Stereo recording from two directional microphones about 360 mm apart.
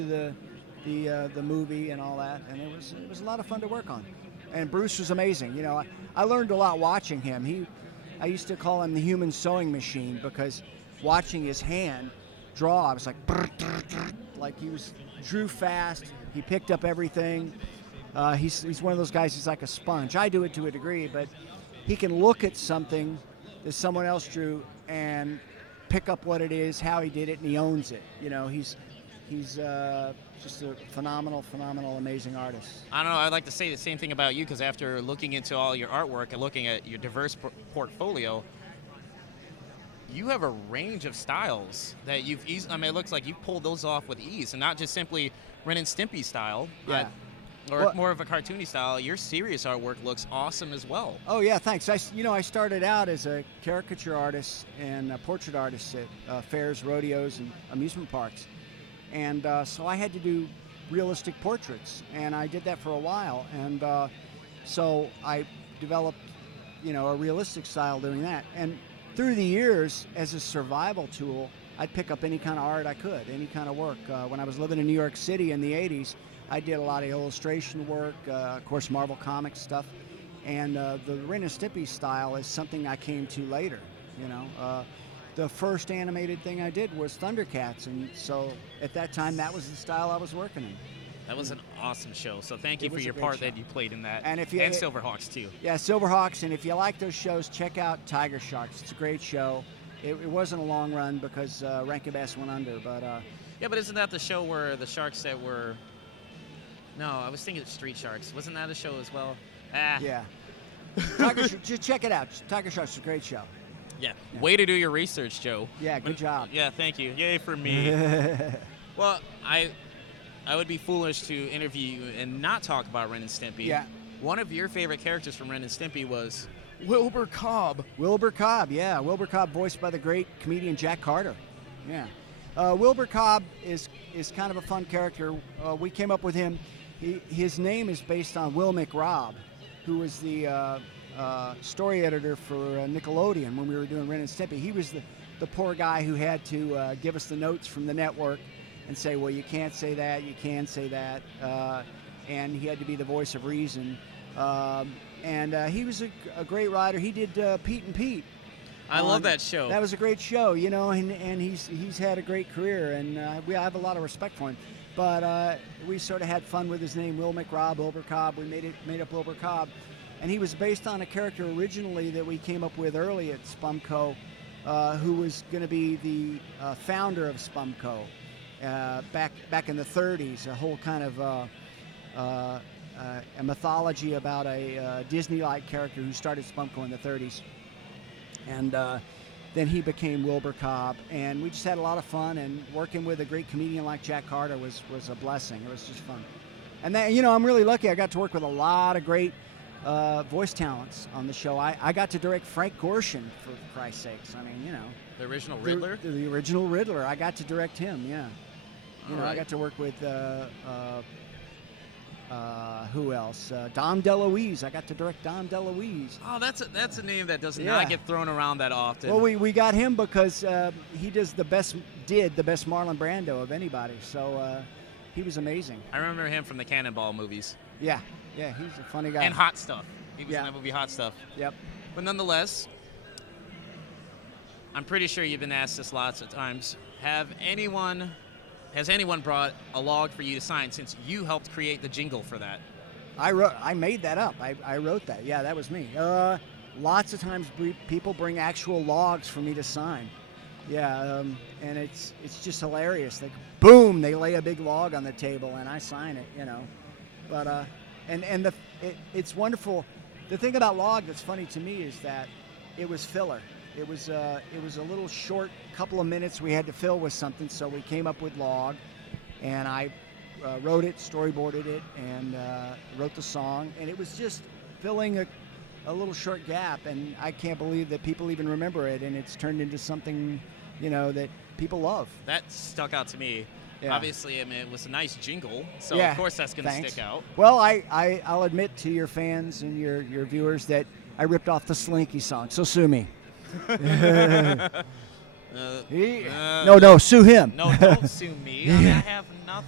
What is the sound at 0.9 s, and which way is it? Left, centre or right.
Speech, right.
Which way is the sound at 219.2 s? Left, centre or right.
Right.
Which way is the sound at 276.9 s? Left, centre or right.
Right.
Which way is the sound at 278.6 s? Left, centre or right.
Right.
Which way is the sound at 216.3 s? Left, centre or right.
Left.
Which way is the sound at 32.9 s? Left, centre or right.
Left.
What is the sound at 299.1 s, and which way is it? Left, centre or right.
Speech, left.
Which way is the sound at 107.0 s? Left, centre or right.
Left.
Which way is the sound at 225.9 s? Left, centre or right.
Left.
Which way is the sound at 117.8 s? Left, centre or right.
Right.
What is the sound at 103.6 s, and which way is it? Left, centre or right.
Speech, left.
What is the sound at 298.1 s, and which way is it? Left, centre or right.
A man's voice, left.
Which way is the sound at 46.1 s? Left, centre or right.
Left.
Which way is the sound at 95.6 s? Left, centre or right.
Right.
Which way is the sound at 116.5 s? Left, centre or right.
Left.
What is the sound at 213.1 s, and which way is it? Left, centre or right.
A man's voice, right.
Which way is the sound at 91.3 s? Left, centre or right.
Left.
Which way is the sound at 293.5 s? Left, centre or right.
Left.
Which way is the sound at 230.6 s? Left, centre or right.
Left.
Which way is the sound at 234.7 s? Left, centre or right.
Left.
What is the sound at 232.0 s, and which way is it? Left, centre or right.
Speech, left.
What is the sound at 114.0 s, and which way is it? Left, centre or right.
Speech, left.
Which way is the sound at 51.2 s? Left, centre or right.
Right.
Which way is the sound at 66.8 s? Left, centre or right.
Right.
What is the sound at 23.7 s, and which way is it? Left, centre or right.
Speech, right.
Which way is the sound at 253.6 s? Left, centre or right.
Right.